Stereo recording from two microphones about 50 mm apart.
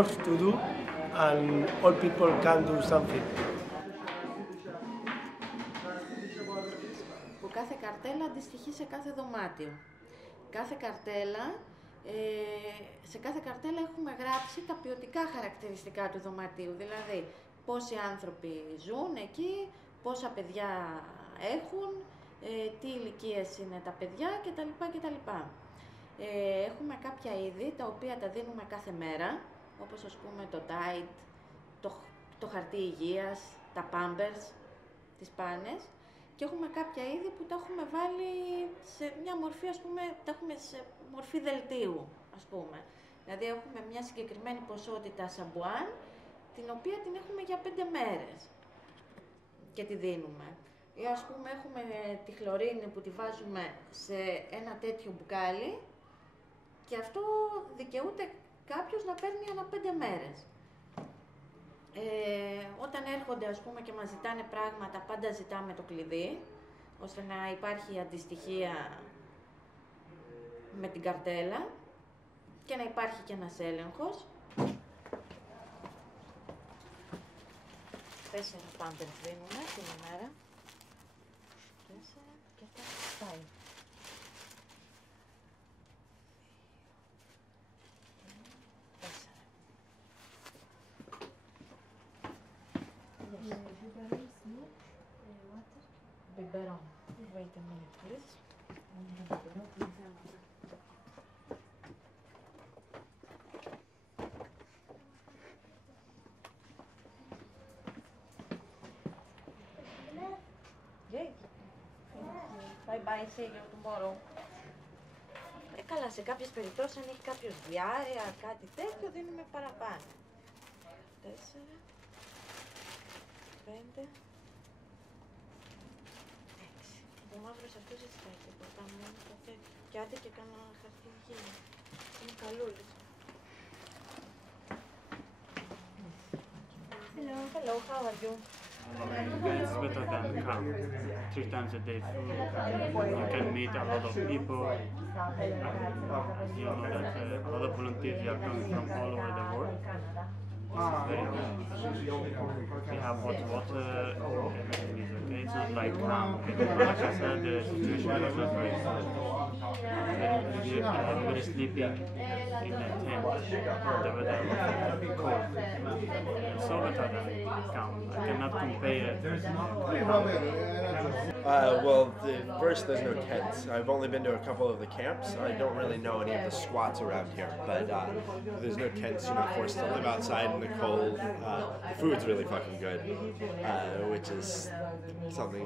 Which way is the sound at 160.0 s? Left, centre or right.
Centre.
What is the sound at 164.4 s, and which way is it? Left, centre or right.
A man's voice, centre.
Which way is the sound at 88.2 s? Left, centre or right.
Centre.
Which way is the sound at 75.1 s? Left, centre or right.
Centre.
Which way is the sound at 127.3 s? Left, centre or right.
Centre.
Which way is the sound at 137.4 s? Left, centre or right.
Centre.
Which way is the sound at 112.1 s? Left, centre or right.
Centre.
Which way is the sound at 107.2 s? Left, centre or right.
Centre.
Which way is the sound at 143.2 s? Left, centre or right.
Centre.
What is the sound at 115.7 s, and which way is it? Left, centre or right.
Music, centre.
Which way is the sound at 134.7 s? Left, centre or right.
Centre.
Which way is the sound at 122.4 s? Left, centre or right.
Centre.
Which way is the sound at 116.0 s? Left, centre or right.
Centre.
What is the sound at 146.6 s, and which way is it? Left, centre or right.
A man's voice, centre.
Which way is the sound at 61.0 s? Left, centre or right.
Centre.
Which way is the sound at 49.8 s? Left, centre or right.
Centre.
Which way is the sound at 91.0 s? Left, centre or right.
Left.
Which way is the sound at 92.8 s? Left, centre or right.
Centre.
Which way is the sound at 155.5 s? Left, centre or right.
Centre.